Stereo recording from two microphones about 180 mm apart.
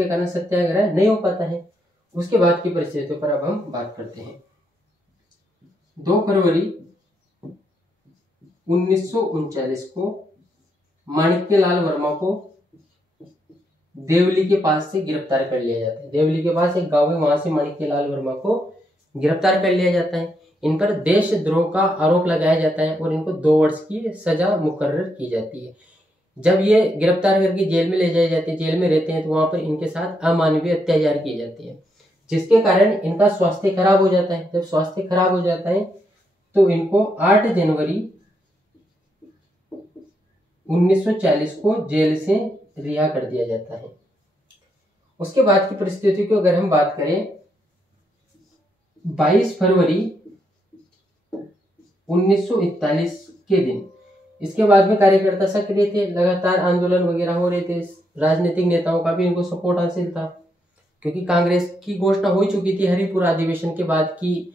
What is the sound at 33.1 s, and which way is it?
Speech, 15° right (ahead or behind).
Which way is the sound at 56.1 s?
15° right (ahead or behind).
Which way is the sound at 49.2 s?
Centre (ahead or behind).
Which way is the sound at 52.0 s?
Centre (ahead or behind).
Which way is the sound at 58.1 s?
10° right (ahead or behind).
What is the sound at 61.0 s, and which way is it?
Speech, 5° right (ahead or behind).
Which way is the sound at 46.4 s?
15° right (ahead or behind).